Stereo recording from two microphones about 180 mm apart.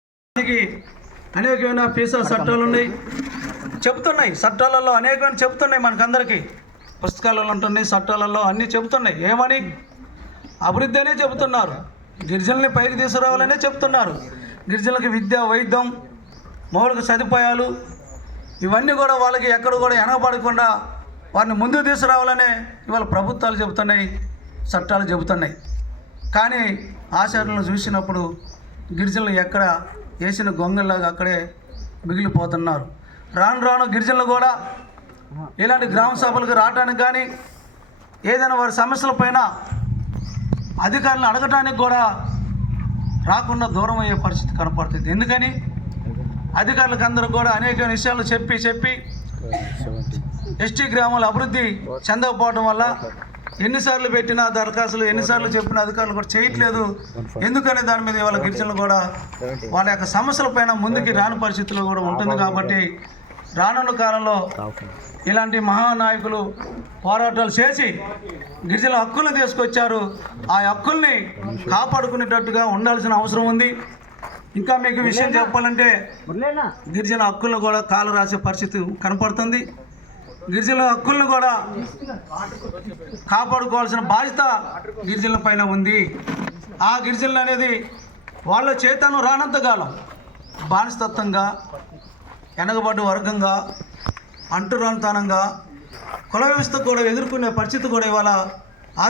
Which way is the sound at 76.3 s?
60° left (ahead or behind).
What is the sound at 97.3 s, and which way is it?
A man's voice, 35° left (ahead or behind).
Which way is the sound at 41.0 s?
30° left (ahead or behind).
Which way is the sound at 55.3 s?
30° left (ahead or behind).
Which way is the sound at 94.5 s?
20° left (ahead or behind).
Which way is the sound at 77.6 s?
25° left (ahead or behind).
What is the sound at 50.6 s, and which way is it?
A man's voice, 25° left (ahead or behind).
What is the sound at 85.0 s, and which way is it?
A man's voice, 25° left (ahead or behind).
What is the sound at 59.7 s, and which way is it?
A man's voice, 20° left (ahead or behind).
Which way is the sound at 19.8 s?
30° left (ahead or behind).